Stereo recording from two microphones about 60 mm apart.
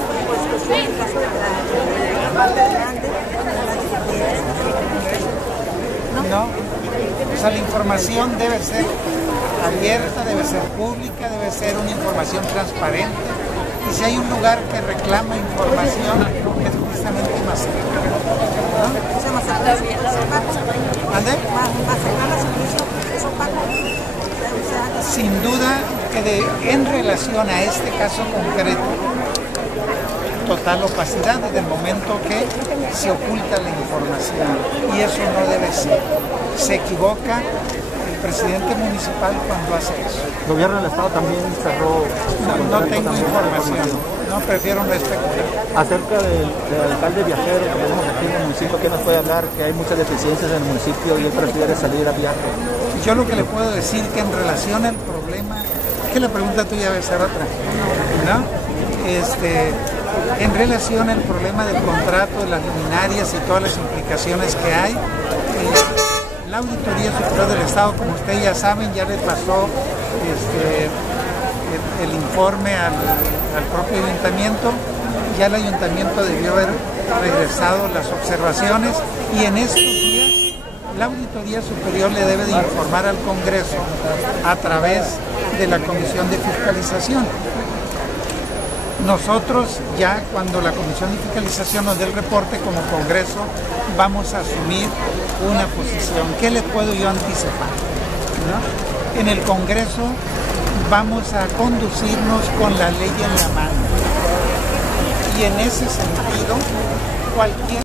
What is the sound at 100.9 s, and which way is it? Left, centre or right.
Speech, centre.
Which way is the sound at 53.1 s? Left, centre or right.
Centre.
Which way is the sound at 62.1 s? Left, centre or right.
Left.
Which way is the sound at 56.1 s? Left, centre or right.
Centre.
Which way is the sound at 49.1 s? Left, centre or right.
Left.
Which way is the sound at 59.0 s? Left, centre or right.
Centre.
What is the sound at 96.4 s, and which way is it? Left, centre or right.
Speech, centre.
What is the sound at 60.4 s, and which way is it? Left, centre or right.
Speech, centre.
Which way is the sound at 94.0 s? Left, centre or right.
Centre.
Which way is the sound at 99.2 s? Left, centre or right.
Centre.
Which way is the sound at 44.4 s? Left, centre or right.
Centre.